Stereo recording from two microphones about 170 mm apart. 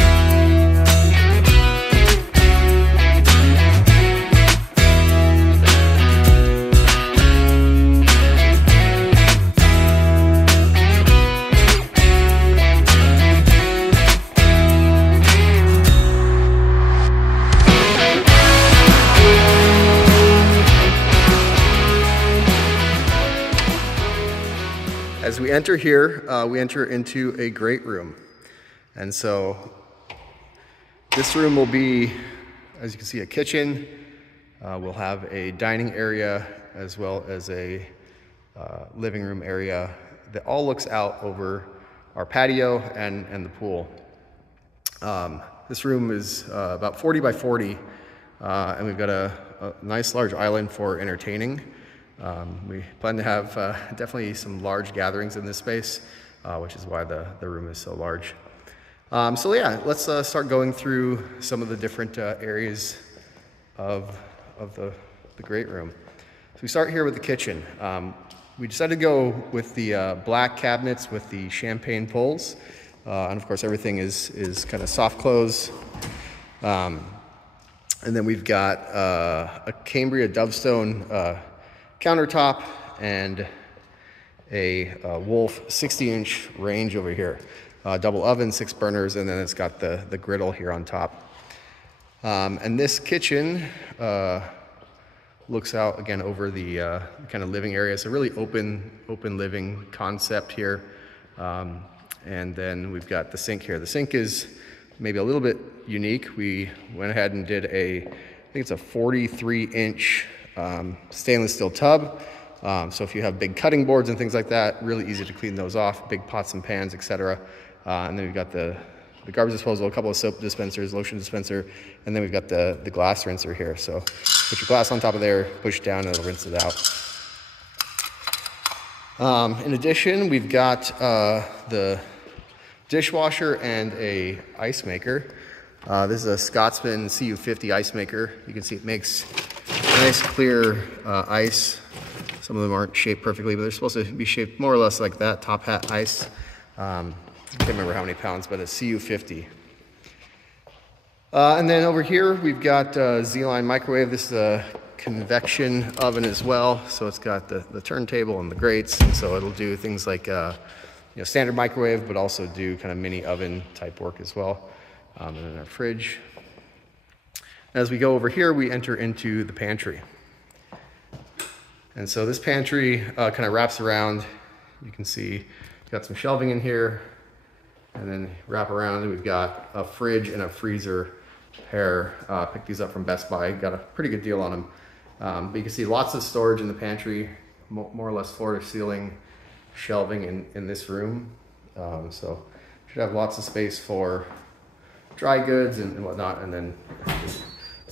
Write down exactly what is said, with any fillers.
As we enter here, uh, we enter into a great room. And so this room will be, as you can see, a kitchen. Uh, we'll have a dining area as well as a uh, living room area that all looks out over our patio and, and the pool. Um, this room is uh, about forty by forty, uh, and we've got a, a nice large island for entertaining. Um, we plan to have uh, definitely some large gatherings in this space, uh, which is why the, the room is so large. Um, so yeah, let's uh, start going through some of the different uh, areas of, of the, the great room. So we start here with the kitchen. Um, we decided to go with the uh, black cabinets with the champagne pulls. Uh, and of course everything is, is kind of soft close. Um, and then we've got uh, a Cambria Dovestone uh, countertop and a uh, Wolf sixty inch range over here. Uh, double oven, six burners, and then it's got the, the griddle here on top. Um, and this kitchen uh, looks out again over the uh, kind of living area. It's a really open, open living concept here. Um, and then we've got the sink here. The sink is maybe a little bit unique. We went ahead and did a, I think it's a forty-three inch Um, stainless steel tub. Um, so if you have big cutting boards and things like that, really easy to clean those off, big pots and pans, et cetera. Uh, and then we've got the, the garbage disposal, a couple of soap dispensers, lotion dispenser, and then we've got the, the glass rinser here. So put your glass on top of there, push down, and it'll rinse it out. Um, in addition, we've got uh, the dishwasher and a ice maker. Uh, this is a Scotsman C U fifty ice maker. You can see it makes nice clear uh, ice. Some of them aren't shaped perfectly, but they're supposed to be shaped more or less like that, top hat ice. Um, I can't remember how many pounds, but a C U fifty. Uh, and then over here, we've got uh, Z-Line microwave. This is a convection oven as well. So it's got the, the turntable and the grates. And so it'll do things like uh, you know, standard microwave, but also do kind of mini oven type work as well. Um, and then our fridge. As we go over here, we enter into the pantry. And so this pantry uh, kind of wraps around. You can see we've got some shelving in here, and then wrap around, and we've got a fridge and a freezer pair. Uh, picked these up from Best Buy, got a pretty good deal on them. Um, but you can see lots of storage in the pantry, more or less floor to ceiling shelving in, in this room. Um, so should have lots of space for dry goods and, and whatnot, and then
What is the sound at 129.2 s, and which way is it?
A man's voice, 5° right (ahead or behind).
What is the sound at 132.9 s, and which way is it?
Speech, centre (ahead or behind).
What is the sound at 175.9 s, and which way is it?
Speech, 5° right (ahead or behind).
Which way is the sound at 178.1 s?
5° right (ahead or behind).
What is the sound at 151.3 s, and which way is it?
Speech, centre (ahead or behind).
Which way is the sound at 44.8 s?
Centre (ahead or behind).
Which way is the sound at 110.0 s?
Centre (ahead or behind).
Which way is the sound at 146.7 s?
10° right (ahead or behind).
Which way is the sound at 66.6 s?
Centre (ahead or behind).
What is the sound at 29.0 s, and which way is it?
Speech, 5° right (ahead or behind).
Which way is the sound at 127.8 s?
15° right (ahead or behind).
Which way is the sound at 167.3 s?
5° right (ahead or behind).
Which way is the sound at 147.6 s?
Centre (ahead or behind).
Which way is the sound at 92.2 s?
Centre (ahead or behind).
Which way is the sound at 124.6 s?
Centre (ahead or behind).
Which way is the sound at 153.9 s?
5° right (ahead or behind).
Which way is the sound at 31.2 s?
Centre (ahead or behind).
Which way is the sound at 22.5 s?
Centre (ahead or behind).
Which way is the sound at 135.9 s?
20° right (ahead or behind).